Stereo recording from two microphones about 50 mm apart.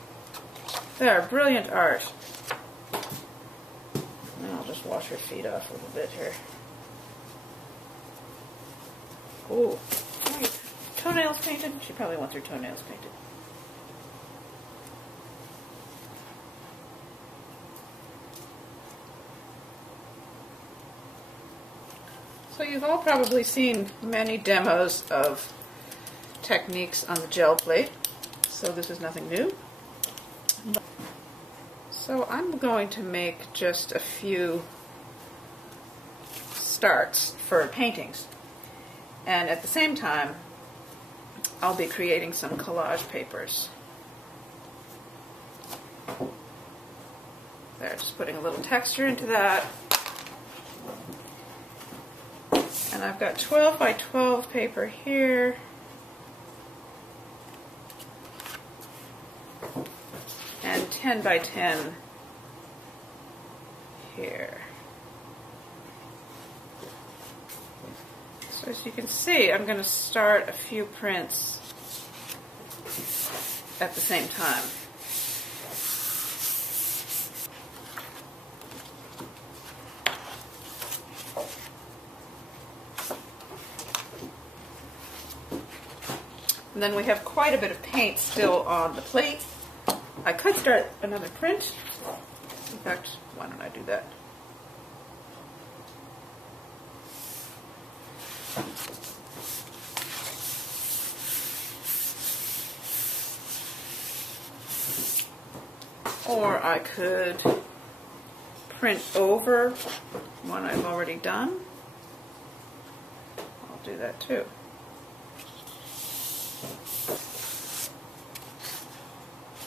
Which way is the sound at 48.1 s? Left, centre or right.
Left.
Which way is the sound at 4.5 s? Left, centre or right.
Centre.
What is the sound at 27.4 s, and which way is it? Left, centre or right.
A woman's voice, centre.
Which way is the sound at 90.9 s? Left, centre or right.
Centre.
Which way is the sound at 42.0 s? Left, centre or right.
Left.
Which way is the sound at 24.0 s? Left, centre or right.
Centre.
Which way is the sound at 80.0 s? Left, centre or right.
Left.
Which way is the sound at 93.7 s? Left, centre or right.
Centre.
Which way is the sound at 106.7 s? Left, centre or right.
Left.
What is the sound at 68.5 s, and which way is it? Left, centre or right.
A woman's voice, left.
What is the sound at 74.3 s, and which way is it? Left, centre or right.
Sanding, centre.